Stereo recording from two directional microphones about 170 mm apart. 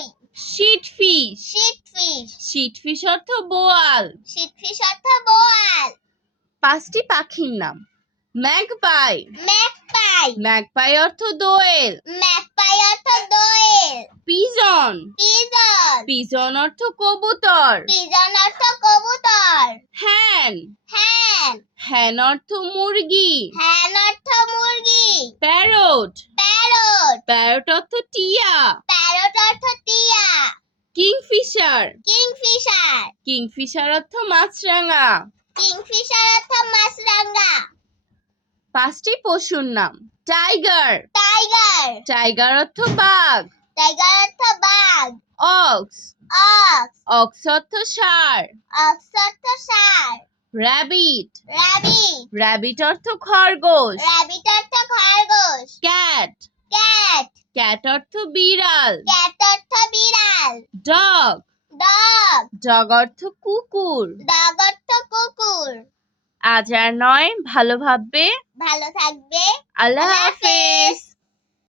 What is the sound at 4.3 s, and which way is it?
Child singing, 30° left (ahead or behind).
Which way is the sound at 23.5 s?
35° left (ahead or behind).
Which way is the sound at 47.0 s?
25° right (ahead or behind).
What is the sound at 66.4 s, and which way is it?
A woman's voice, 10° right (ahead or behind).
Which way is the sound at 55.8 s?
30° right (ahead or behind).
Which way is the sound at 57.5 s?
30° right (ahead or behind).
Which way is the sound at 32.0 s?
30° left (ahead or behind).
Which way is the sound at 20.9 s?
30° left (ahead or behind).